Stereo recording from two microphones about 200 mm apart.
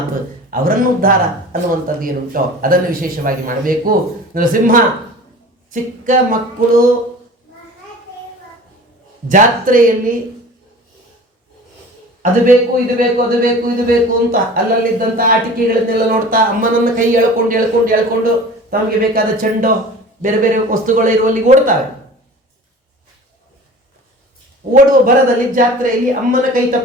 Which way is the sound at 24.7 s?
45° right (ahead or behind).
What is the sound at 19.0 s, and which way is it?
A man's voice, 45° right (ahead or behind).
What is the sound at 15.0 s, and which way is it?
Speech, 45° right (ahead or behind).